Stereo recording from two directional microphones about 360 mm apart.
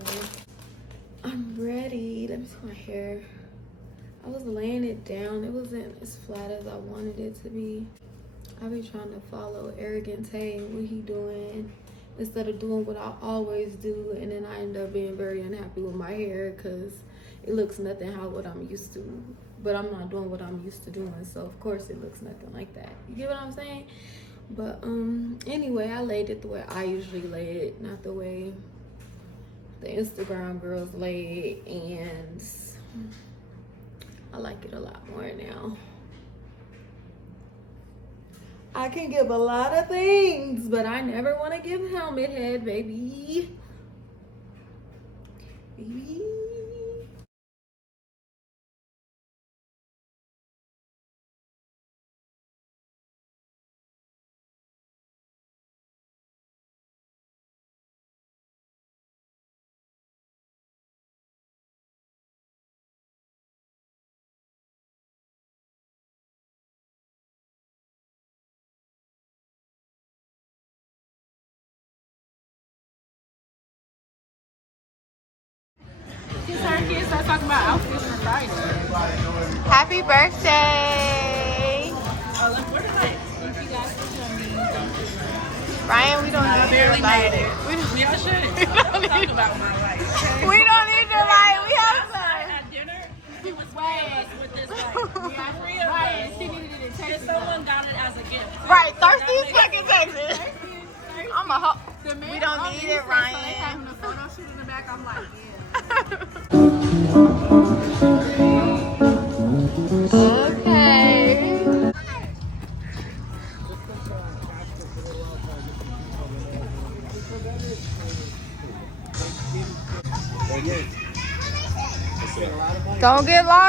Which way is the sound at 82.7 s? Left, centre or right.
Right.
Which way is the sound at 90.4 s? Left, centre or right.
Centre.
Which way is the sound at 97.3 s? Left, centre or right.
Right.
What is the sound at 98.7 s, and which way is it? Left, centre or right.
Speech, centre.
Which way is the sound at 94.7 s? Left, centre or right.
Centre.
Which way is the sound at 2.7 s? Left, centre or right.
Centre.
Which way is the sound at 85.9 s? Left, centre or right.
Centre.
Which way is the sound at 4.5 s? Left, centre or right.
Centre.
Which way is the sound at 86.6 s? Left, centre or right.
Right.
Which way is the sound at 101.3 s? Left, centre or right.
Centre.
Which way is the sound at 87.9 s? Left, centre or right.
Right.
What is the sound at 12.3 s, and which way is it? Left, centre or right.
A woman's voice, centre.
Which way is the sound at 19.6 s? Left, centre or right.
Centre.